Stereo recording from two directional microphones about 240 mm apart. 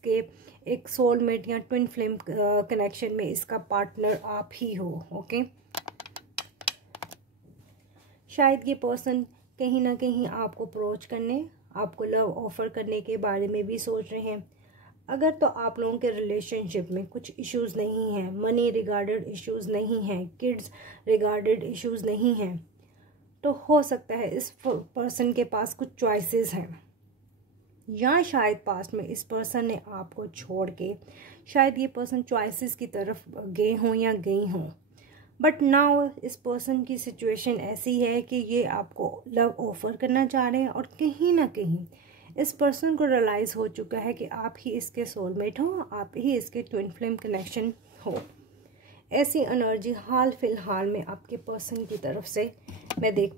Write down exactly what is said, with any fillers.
के एक सोलमेट या ट्विन फ्लेम कनेक्शन में इसका पार्टनर आप ही हो। ओके, शायद ये पर्सन कहीं ना कहीं आपको अप्रोच करने, आपको लव ऑफ़र करने के बारे में भी सोच रहे हैं। अगर तो आप लोगों के रिलेशनशिप में कुछ इश्यूज़ नहीं हैं, मनी रिगार्डेड इश्यूज़ नहीं हैं, किड्स रिगार्डेड इश्यूज़ नहीं हैं, तो हो सकता है इस पर्सन के पास कुछ चॉइसेस हैं, या शायद पास्ट में इस पर्सन ने आपको छोड़ के शायद ये पर्सन चॉइसेस की तरफ गए हों या गई हों। बट नाउ इस पर्सन की सिचुएशन ऐसी है कि ये आपको लव ऑफ़र करना चाह रहे हैं और कहीं ना कहीं इस पर्सन को रियलाइज़ हो चुका है कि आप ही इसके सोलमेट हो, आप ही इसके ट्विन फ्लेम कनेक्शन हो। ऐसी एनर्जी हाल फिलहाल में आपके पर्सन की तरफ से मैं देख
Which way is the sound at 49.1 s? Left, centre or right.
Right.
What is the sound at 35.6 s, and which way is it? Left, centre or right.
A woman's voice, right.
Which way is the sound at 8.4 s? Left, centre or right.
Right.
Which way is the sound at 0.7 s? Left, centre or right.
Right.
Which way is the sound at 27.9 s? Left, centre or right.
Right.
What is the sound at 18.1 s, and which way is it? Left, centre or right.
Speech, right.